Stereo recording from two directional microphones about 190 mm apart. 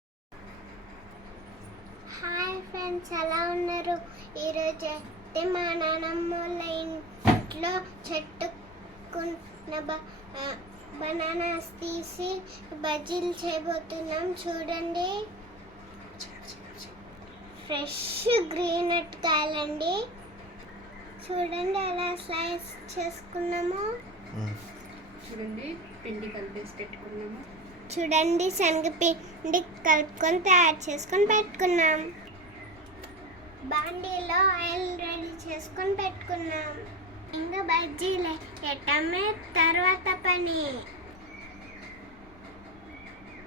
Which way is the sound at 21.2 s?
30° right (ahead or behind).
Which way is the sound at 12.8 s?
25° right (ahead or behind).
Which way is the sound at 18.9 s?
25° right (ahead or behind).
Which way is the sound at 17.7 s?
25° right (ahead or behind).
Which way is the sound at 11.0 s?
35° right (ahead or behind).